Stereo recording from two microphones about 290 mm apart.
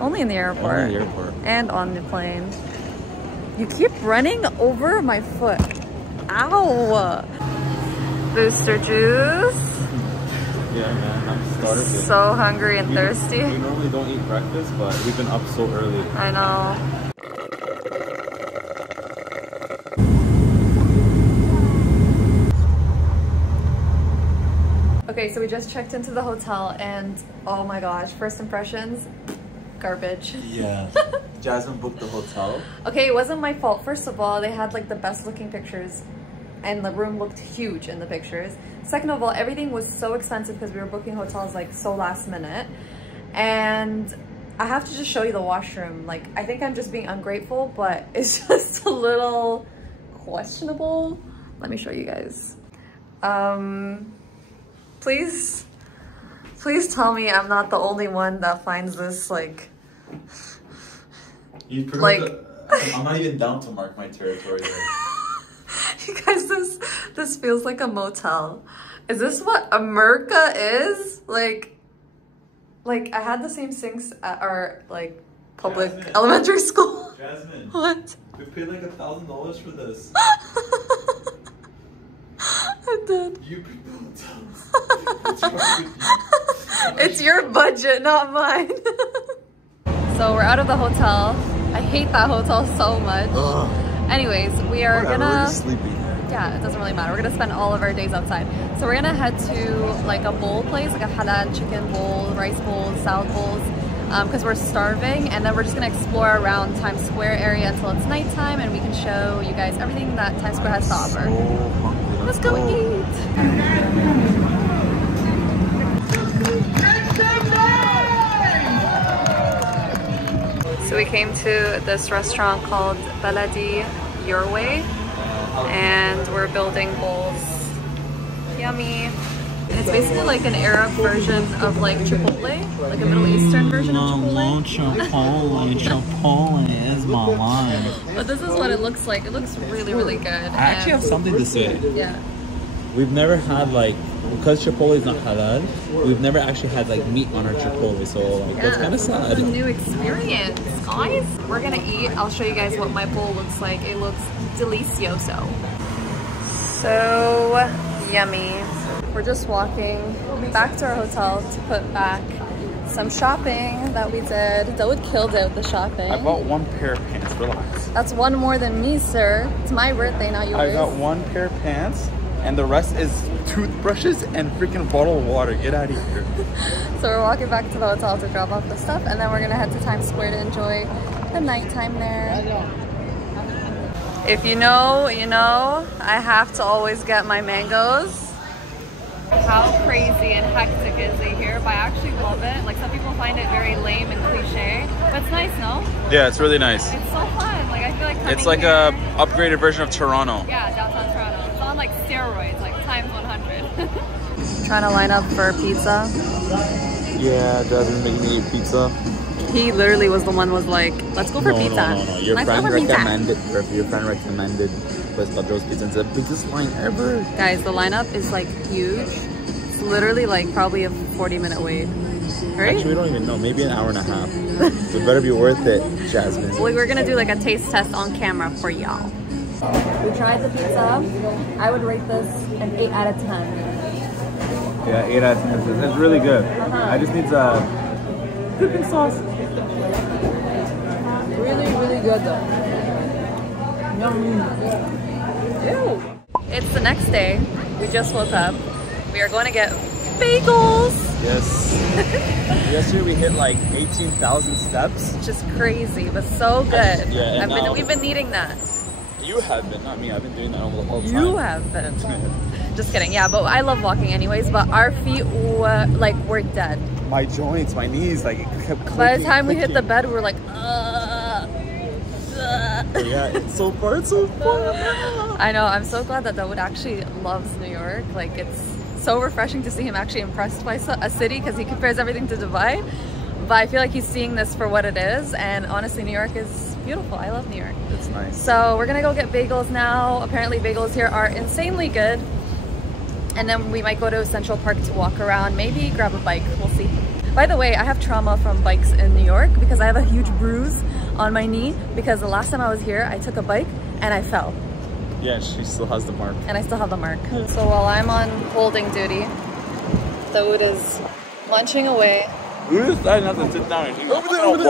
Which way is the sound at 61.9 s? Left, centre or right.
Centre.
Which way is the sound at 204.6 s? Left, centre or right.
Centre.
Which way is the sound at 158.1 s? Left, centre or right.
Centre.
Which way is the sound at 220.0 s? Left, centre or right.
Centre.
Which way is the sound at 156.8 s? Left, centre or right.
Centre.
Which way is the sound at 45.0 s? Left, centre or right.
Centre.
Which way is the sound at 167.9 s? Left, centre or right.
Centre.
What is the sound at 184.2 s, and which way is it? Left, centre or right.
Speech, centre.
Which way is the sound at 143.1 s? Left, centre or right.
Centre.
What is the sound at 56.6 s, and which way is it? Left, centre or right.
A woman's voice, centre.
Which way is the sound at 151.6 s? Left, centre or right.
Centre.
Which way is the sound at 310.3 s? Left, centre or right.
Right.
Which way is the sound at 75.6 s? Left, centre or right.
Centre.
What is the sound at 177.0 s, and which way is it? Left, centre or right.
A woman's voice, centre.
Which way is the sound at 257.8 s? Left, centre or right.
Centre.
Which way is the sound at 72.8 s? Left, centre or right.
Centre.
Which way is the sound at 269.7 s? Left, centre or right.
Centre.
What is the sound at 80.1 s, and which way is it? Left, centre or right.
Laughter, centre.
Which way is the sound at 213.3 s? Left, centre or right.
Centre.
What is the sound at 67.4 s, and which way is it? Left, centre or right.
Laughter, centre.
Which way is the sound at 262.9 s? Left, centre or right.
Centre.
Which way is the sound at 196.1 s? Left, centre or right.
Centre.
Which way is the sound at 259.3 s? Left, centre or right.
Centre.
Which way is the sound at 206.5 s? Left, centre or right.
Right.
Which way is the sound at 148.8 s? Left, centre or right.
Centre.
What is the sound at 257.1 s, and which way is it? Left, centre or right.
Speech, centre.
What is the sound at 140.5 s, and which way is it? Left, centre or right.
Speech, right.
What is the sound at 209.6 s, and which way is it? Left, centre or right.
Speech, centre.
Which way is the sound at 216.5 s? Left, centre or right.
Centre.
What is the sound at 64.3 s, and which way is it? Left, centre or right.
Speech, centre.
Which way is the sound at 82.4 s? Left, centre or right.
Centre.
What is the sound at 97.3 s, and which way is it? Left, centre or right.
Speech, centre.